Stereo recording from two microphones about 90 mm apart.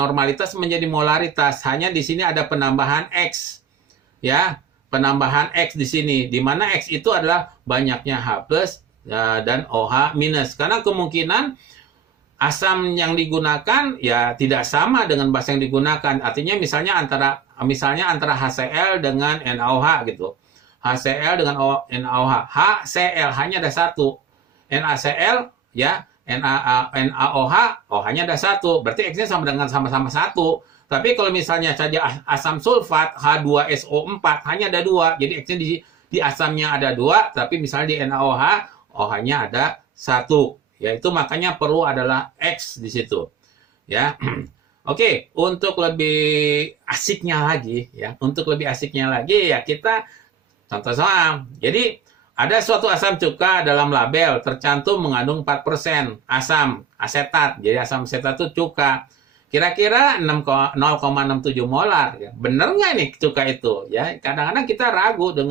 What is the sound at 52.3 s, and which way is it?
Speech, 35° right (ahead or behind).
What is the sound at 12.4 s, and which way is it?
Speech, 35° right (ahead or behind).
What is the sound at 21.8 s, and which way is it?
Speech, 40° right (ahead or behind).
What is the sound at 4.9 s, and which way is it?
Speech, 40° right (ahead or behind).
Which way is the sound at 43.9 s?
40° right (ahead or behind).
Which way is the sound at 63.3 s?
30° right (ahead or behind).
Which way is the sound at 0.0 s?
40° right (ahead or behind).